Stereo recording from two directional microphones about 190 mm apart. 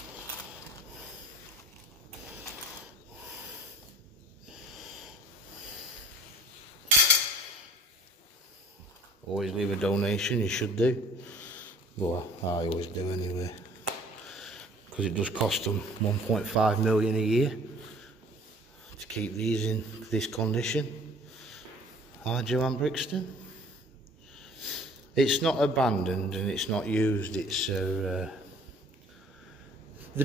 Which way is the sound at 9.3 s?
Centre (ahead or behind).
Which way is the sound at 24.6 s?
Centre (ahead or behind).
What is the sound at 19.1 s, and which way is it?
A man's voice, 5° left (ahead or behind).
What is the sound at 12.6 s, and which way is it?
Speech, 20° left (ahead or behind).